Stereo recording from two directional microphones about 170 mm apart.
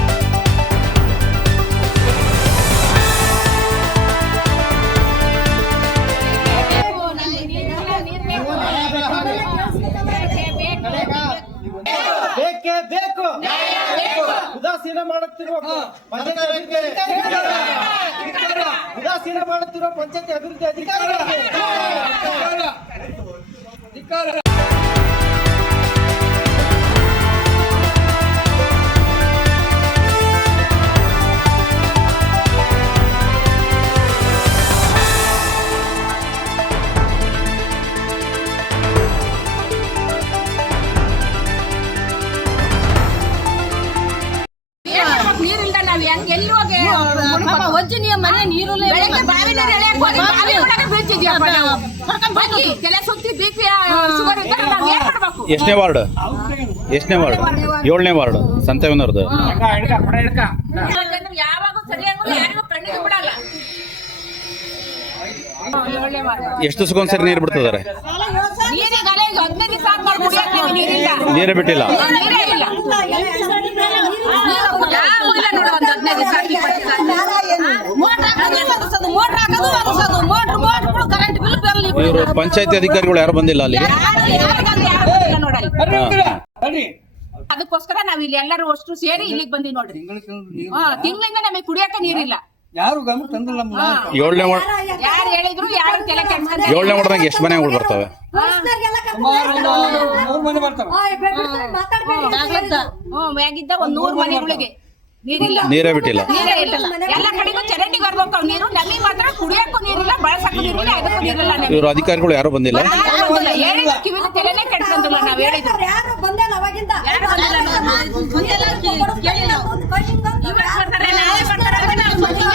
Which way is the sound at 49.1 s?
20° right (ahead or behind).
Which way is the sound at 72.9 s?
50° left (ahead or behind).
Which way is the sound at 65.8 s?
20° right (ahead or behind).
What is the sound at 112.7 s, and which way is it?
A woman's voice, 20° right (ahead or behind).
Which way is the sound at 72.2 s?
15° right (ahead or behind).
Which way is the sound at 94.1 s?
Centre (ahead or behind).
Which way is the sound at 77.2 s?
20° right (ahead or behind).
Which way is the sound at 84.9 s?
20° right (ahead or behind).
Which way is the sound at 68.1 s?
45° left (ahead or behind).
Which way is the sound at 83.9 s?
20° right (ahead or behind).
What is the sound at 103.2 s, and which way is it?
A woman's voice, 15° right (ahead or behind).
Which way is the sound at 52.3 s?
20° right (ahead or behind).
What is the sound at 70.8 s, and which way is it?
A woman's voice, 20° right (ahead or behind).